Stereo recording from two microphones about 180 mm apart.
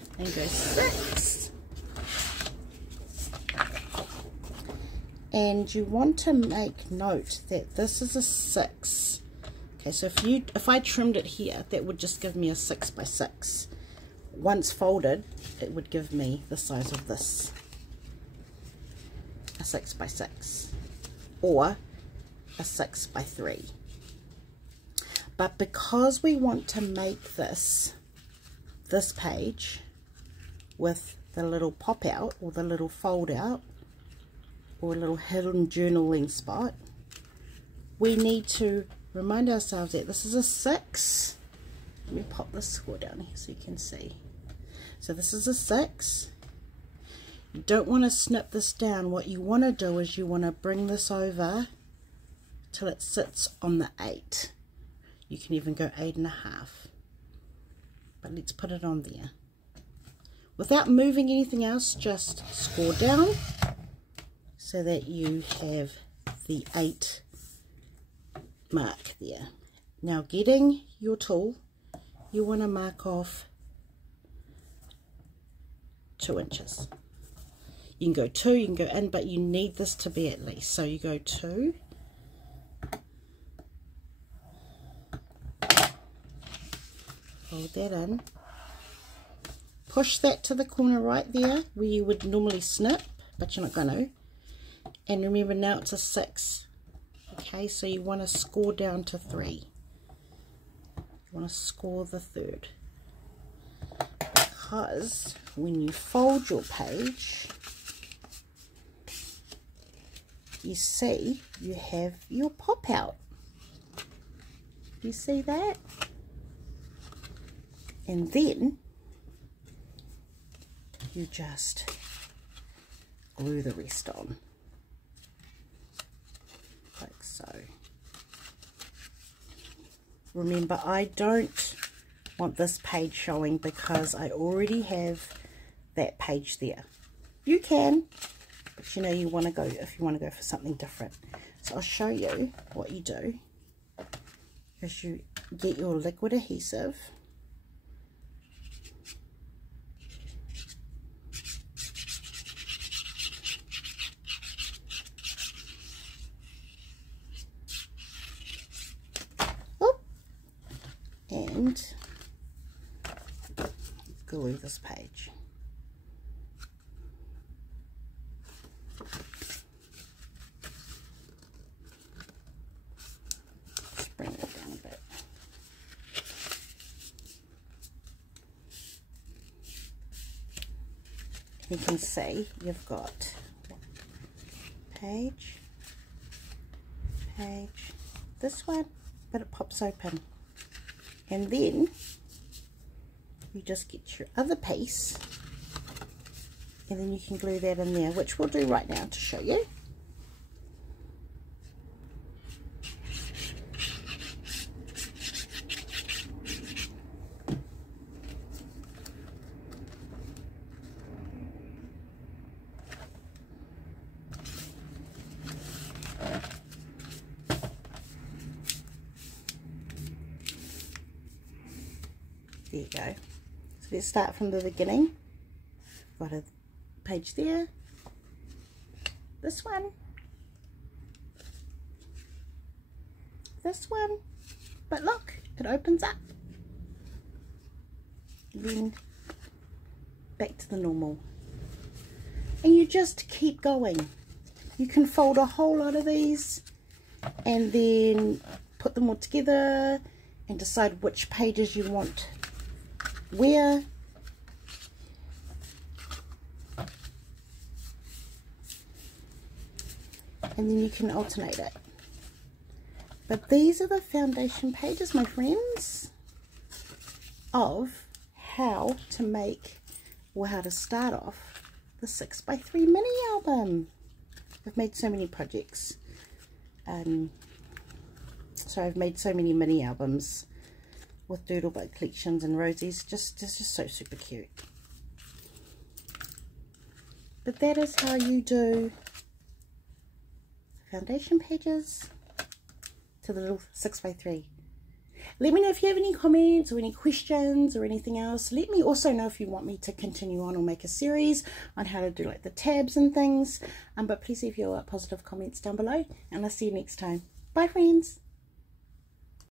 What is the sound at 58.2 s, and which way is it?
Speech, 25° right (ahead or behind).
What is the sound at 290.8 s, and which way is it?
Speech, 15° right (ahead or behind).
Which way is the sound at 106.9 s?
Centre (ahead or behind).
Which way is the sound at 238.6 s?
10° right (ahead or behind).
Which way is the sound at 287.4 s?
10° right (ahead or behind).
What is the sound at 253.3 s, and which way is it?
Speech, 20° right (ahead or behind).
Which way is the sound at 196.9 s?
15° right (ahead or behind).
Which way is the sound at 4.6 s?
20° right (ahead or behind).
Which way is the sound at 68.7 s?
30° right (ahead or behind).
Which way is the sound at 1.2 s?
50° right (ahead or behind).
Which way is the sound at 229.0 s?
10° right (ahead or behind).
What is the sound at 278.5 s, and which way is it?
Speech, 15° right (ahead or behind).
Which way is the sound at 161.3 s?
20° right (ahead or behind).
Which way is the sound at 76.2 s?
30° right (ahead or behind).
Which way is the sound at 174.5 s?
10° right (ahead or behind).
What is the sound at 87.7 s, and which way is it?
Speech, 30° right (ahead or behind).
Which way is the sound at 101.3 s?
30° right (ahead or behind).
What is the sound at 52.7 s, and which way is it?
Speech, 25° right (ahead or behind).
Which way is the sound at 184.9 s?
15° right (ahead or behind).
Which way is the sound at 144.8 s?
20° right (ahead or behind).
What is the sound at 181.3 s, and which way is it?
Speech, 5° right (ahead or behind).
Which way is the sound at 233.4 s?
15° right (ahead or behind).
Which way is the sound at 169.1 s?
10° right (ahead or behind).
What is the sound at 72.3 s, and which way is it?
Speech, 25° right (ahead or behind).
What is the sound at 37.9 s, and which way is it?
Speech, 25° right (ahead or behind).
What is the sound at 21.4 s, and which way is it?
Speech, 20° right (ahead or behind).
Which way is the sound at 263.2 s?
20° right (ahead or behind).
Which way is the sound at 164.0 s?
15° right (ahead or behind).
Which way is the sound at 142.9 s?
20° right (ahead or behind).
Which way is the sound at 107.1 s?
20° right (ahead or behind).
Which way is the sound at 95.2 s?
30° right (ahead or behind).